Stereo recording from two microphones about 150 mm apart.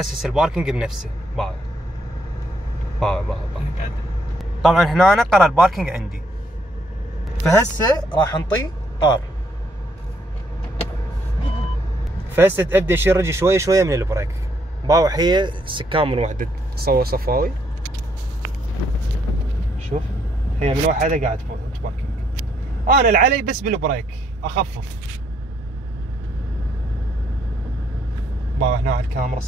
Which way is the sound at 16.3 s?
70° right (ahead or behind).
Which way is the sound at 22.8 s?
70° right (ahead or behind).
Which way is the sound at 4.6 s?
Centre (ahead or behind).